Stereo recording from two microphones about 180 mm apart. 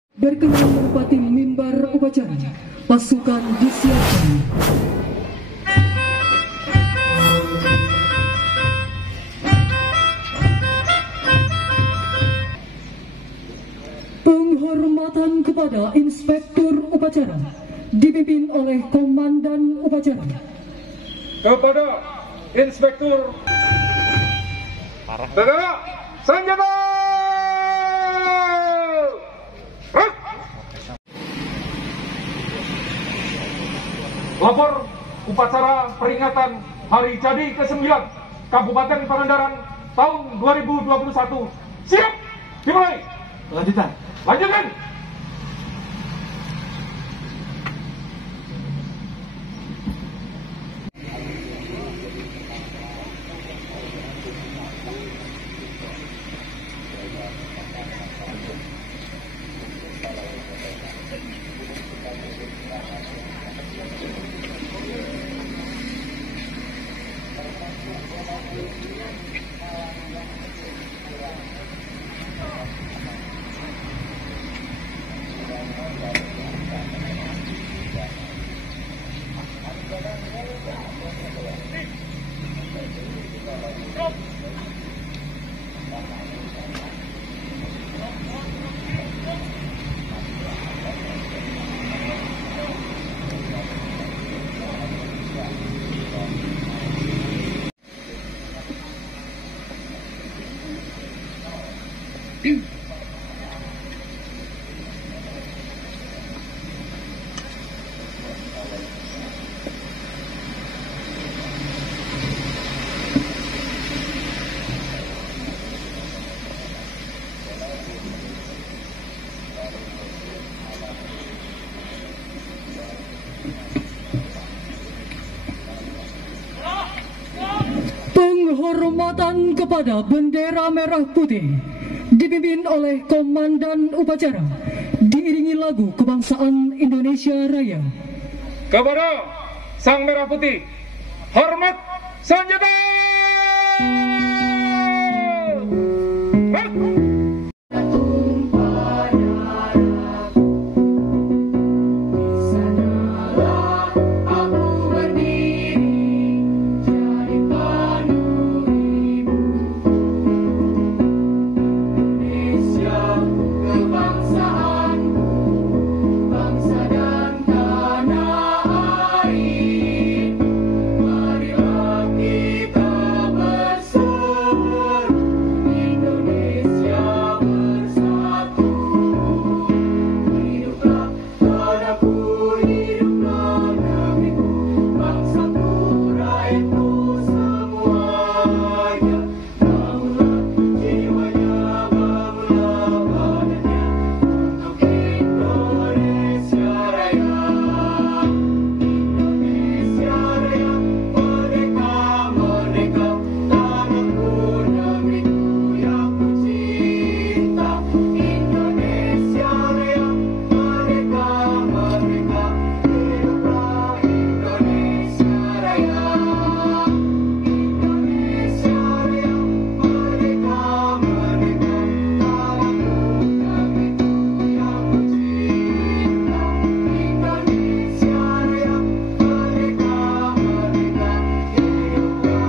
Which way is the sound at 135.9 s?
50° right (ahead or behind).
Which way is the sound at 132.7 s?
55° right (ahead or behind).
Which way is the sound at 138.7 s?
55° right (ahead or behind).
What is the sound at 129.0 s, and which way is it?
Speech, 30° right (ahead or behind).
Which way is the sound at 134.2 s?
55° right (ahead or behind).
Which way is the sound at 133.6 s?
30° right (ahead or behind).